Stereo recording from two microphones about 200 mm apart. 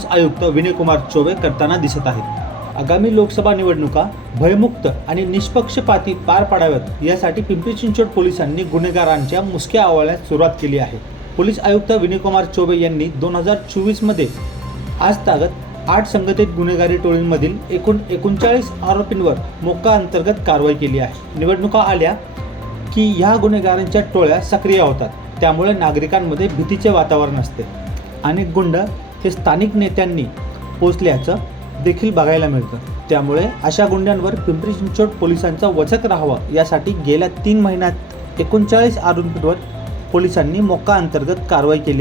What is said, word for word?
आयुक्त विनयकुमार चौबे करताना दिसत आहेत। आगामी लोकसभा निवडणुका भयमुक्त आणि निष्पक्षपाती पार पाडाव्यात यासाठी पिंपरी चिंचवड पोलिसांनी गुन्हेगारांच्या मुसक्या आवळण्यास सुरुवात केली आहे। पोलीस आयुक्त विनयकुमार चौबे यांनी दोन हजार चोवीस मध्ये आज तागत आठ संघटित गुन्हेगारी टोळींमधील एकूण एकोणचाळीस आरोपींवर मोक्का अंतर्गत कारवाई केली आहे। निवडणुका आल्या की या गुन्हेगारांच्या टोळ्या सक्रिय होतात, त्यामुळे नागरिकांमध्ये भीतीचे वातावरण असते। अनेक गुंड हे स्थानिक नेत्यांनी पोचल्याचं देखील बघायला मिळतं, त्यामुळे अशा गुंड्यांवर पिंपरी चिंचवड पोलिसांचा वचक राहावा यासाठी गेल्या तीन महिन्यात एकोणचाळीस आरोपींवर पोलिसांनी मोक्का अंतर्गत कारवाई केली।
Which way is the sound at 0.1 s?
25° right (ahead or behind).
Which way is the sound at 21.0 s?
25° right (ahead or behind).